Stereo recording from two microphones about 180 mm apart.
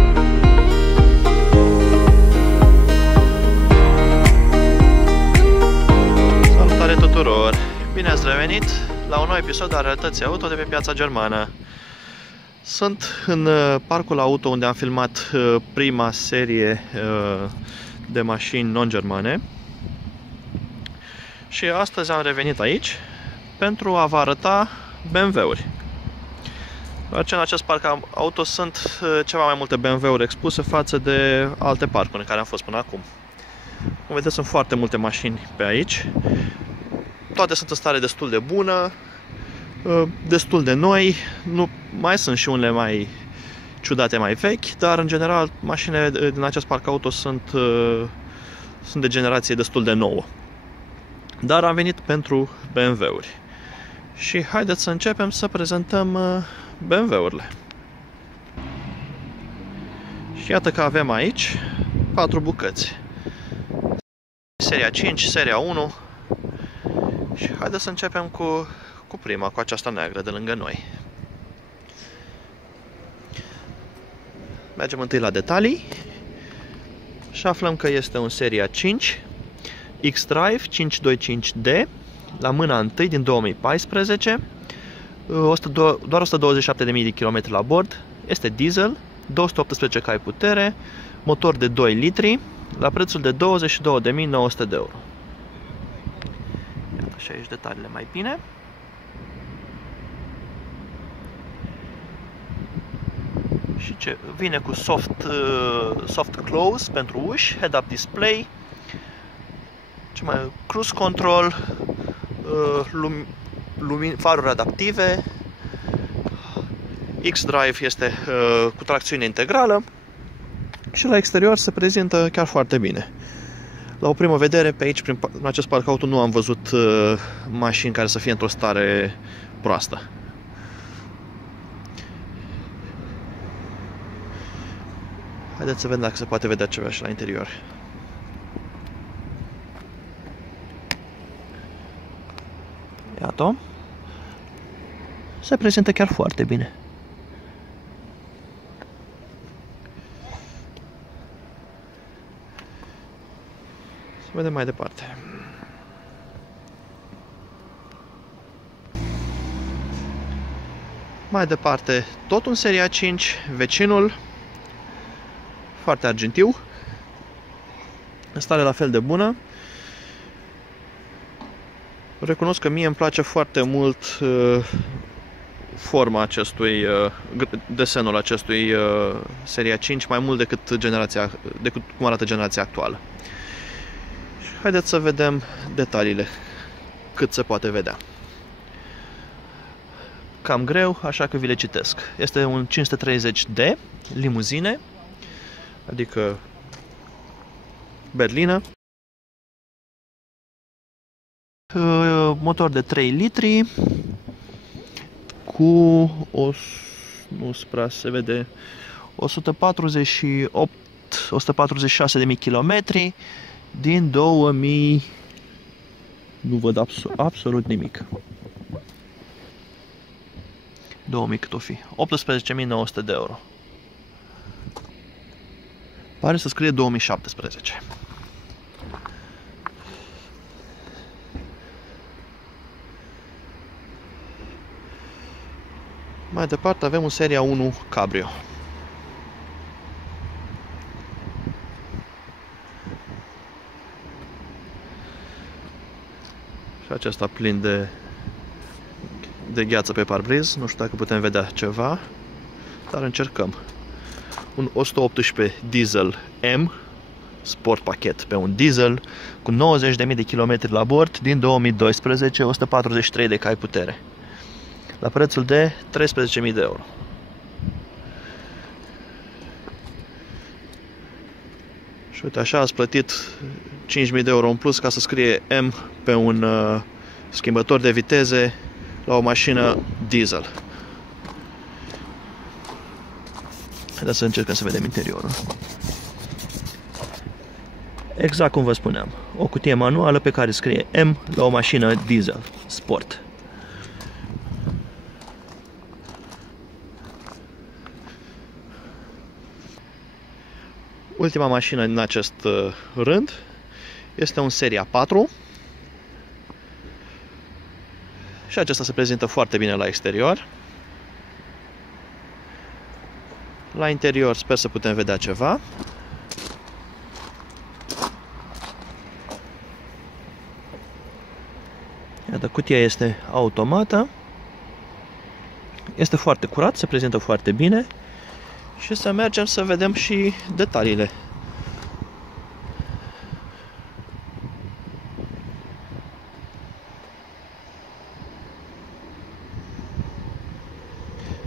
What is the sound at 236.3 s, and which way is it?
Speech, centre (ahead or behind).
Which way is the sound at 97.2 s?
10° left (ahead or behind).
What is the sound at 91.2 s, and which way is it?
Speech, 10° left (ahead or behind).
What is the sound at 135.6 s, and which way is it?
Speech, 10° right (ahead or behind).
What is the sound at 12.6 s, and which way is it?
Speech, centre (ahead or behind).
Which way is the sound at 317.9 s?
5° right (ahead or behind).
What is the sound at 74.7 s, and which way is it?
Speech, 10° right (ahead or behind).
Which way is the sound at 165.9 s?
5° right (ahead or behind).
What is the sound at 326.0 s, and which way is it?
Speech, centre (ahead or behind).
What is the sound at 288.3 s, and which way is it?
Speech, centre (ahead or behind).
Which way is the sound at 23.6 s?
5° right (ahead or behind).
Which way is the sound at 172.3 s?
10° right (ahead or behind).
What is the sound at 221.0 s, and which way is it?
Speech, 5° left (ahead or behind).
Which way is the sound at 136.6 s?
5° right (ahead or behind).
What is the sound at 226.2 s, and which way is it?
Speech, centre (ahead or behind).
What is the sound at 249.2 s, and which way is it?
Speech, 10° right (ahead or behind).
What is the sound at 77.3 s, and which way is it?
Speech, 5° right (ahead or behind).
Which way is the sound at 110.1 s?
10° left (ahead or behind).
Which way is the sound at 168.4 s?
5° right (ahead or behind).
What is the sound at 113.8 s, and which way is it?
Speech, 15° left (ahead or behind).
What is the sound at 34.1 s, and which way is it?
Speech, 5° left (ahead or behind).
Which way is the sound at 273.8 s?
Centre (ahead or behind).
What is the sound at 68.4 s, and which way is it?
Speech, 5° right (ahead or behind).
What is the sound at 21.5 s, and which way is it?
Speech, centre (ahead or behind).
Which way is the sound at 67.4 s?
5° right (ahead or behind).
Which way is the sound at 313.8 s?
Centre (ahead or behind).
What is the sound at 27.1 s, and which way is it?
Speech, centre (ahead or behind).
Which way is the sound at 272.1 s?
Centre (ahead or behind).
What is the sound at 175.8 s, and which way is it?
Speech, 5° right (ahead or behind).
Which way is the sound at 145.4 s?
Centre (ahead or behind).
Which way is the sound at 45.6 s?
5° right (ahead or behind).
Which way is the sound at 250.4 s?
20° right (ahead or behind).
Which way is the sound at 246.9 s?
5° right (ahead or behind).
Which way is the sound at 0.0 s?
Centre (ahead or behind).